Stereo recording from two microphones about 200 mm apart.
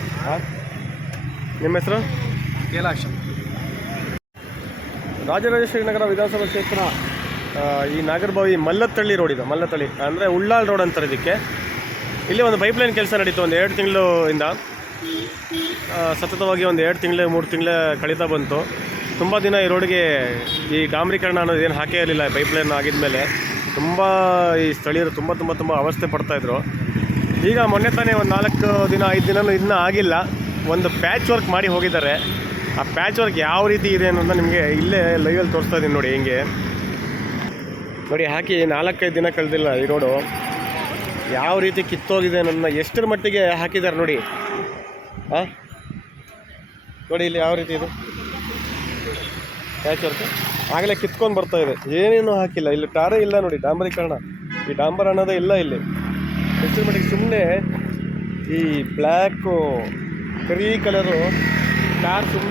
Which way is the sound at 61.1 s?
50° left (ahead or behind).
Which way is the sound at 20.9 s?
Centre (ahead or behind).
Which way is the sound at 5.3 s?
5° right (ahead or behind).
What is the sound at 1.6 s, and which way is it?
Speech, 5° left (ahead or behind).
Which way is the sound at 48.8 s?
50° right (ahead or behind).